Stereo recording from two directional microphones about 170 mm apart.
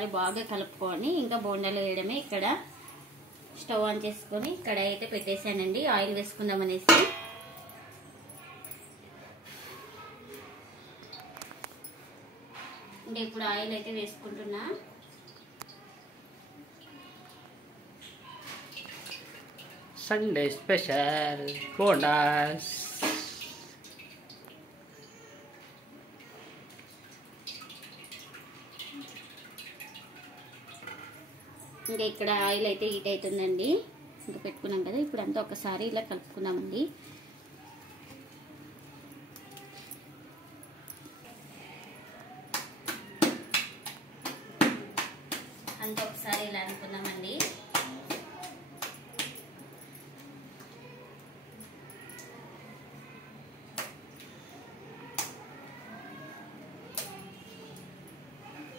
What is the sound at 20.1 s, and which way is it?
Speech, 5° left (ahead or behind).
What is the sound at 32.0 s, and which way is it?
A woman's voice, 40° right (ahead or behind).